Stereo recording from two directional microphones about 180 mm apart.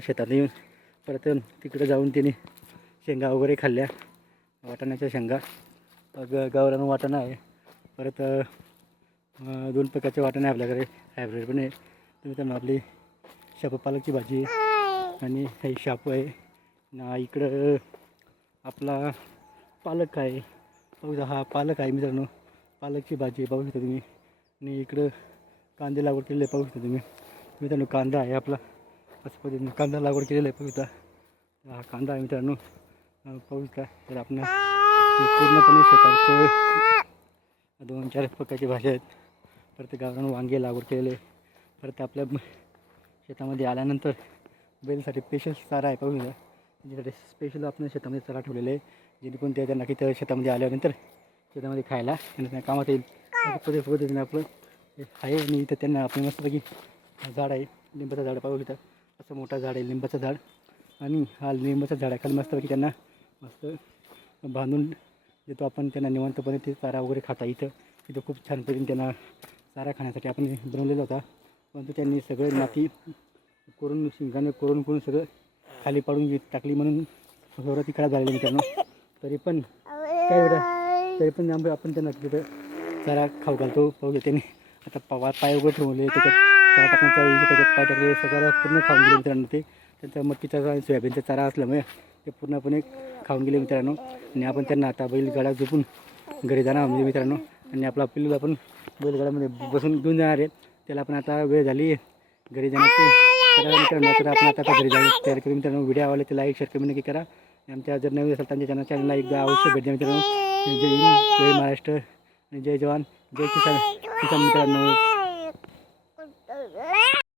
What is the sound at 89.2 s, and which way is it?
Speech, 20° left (ahead or behind).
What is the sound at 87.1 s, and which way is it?
Speech, centre (ahead or behind).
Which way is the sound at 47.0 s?
45° left (ahead or behind).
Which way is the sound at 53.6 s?
20° left (ahead or behind).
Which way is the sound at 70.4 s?
35° left (ahead or behind).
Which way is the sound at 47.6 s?
30° left (ahead or behind).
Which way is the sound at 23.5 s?
25° left (ahead or behind).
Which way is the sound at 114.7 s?
Centre (ahead or behind).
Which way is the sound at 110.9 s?
5° right (ahead or behind).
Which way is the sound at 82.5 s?
20° left (ahead or behind).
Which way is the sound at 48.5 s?
10° left (ahead or behind).